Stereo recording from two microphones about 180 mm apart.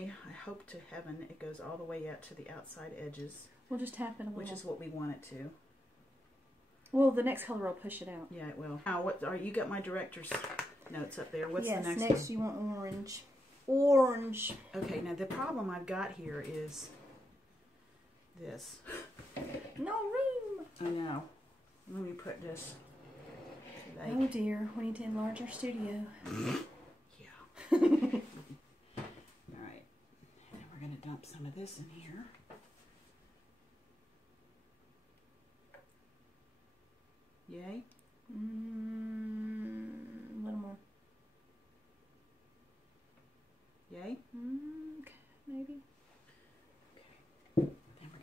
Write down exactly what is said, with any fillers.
I hope to heaven it goes all the way out to the outside edges. We'll just tap it a little. Which is what we want it to. Well, the next color will push it out. Yeah, it will. Now, what are you got my director's notes up there? What's yes, the next? Yes, next one? You want orange. Orange. Okay, now the problem I've got here is this. No room. I know. Let me put this. Like, oh dear, we need to enlarge our studio. Yeah. Alright. And then we're going to dump some of this in here. Yay? Mm, a little more. Yay? Mm, okay, maybe. Okay. Then we're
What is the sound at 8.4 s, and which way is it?
Speech, 5° left (ahead or behind).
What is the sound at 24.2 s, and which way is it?
Speech, 5° right (ahead or behind).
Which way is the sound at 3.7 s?
10° right (ahead or behind).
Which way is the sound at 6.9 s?
10° right (ahead or behind).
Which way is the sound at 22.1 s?
15° left (ahead or behind).